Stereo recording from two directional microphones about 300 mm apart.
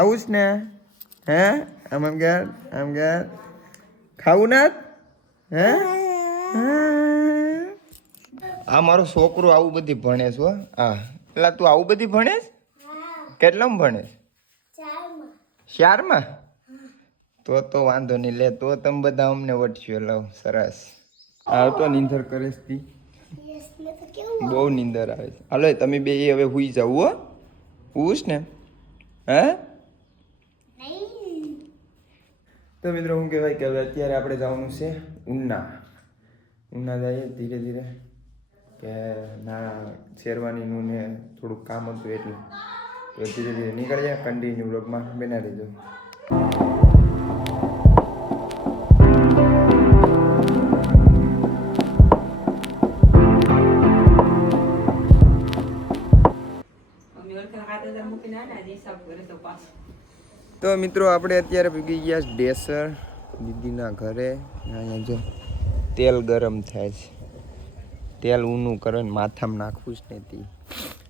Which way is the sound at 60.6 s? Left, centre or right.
Centre.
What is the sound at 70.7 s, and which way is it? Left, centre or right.
Sneeze, centre.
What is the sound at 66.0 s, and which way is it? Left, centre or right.
Speech, centre.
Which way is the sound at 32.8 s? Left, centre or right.
Centre.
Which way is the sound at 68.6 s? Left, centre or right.
Centre.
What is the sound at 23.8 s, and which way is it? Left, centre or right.
A child's voice, centre.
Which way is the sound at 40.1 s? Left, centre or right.
Centre.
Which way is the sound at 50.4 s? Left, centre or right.
Centre.